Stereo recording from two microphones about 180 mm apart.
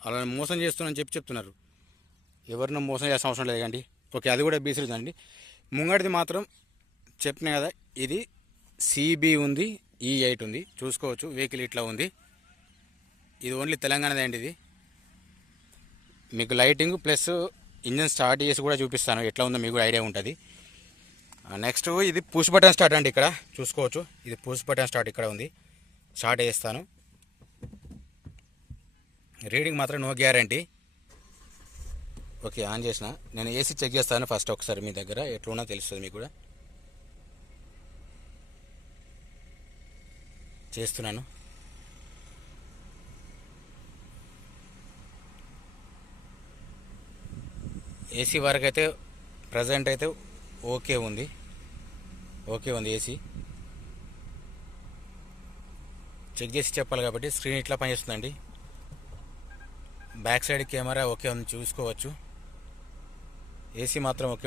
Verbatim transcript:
అలా మోసం చేస్తున్నారని చెప్పి చెప్తున్నారు. ఎవరినో మోసం చేయాల్సిన అవసరం లేదు కండి. ఓకే, అది కూడా బీసీలు అండి. ముంగడిది మాత్రం చెప్పిన కదా, ఇది సిబి ఉంది, ఈ ఎయిట్ ఉంది, చూసుకోవచ్చు. వెహికల్ ఇట్లా ఉంది. ఇది ఓన్లీ తెలంగాణదే అండి. ఇది మీకు లైటింగ్ ప్లస్ ఇంజన్ స్టార్ట్ చేసి కూడా చూపిస్తాను, ఎట్లా ఉందో మీకు కూడా ఐడియా ఉంటుంది. నెక్స్ట్ ఇది పుష్ బటన్ స్టార్ట్ అండి. ఇక్కడ చూసుకోవచ్చు, ఇది పుష్ బటన్ స్టార్ట్ ఇక్కడ ఉంది. స్టార్ట్ చేస్తాను. రీడింగ్ మాత్రం నో గ్యారంటీ. ఓకే, ఆన్ చేసిన. నేను ఏసీ చెక్ చేస్తాను ఫస్ట్ ఒకసారి, మీ దగ్గర ఎట్లున్నా తెలుస్తుంది మీకు కూడా. చేస్తున్నాను. ఏసీ వరకు అయితే ప్రజెంట్ అయితే ఓకే ఉంది. ఓకే ఉంది ఏసీ. చెక్ చేసి చెప్పాలి కాబట్టి స్క్రీన్ ఇట్లా పనిచేస్తుందండి. బ్యాక్ సైడ్ కెమెరా ఓకే ఉంది, చూసుకోవచ్చు. ఏసీ మాత్రం ఓకే.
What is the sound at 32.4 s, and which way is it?
Speech, 15° right (ahead or behind).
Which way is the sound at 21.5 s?
5° right (ahead or behind).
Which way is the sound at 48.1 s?
10° right (ahead or behind).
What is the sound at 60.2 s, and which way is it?
Speech, centre (ahead or behind).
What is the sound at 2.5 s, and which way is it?
Speech, 20° right (ahead or behind).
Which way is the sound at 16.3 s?
20° right (ahead or behind).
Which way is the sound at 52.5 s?
25° right (ahead or behind).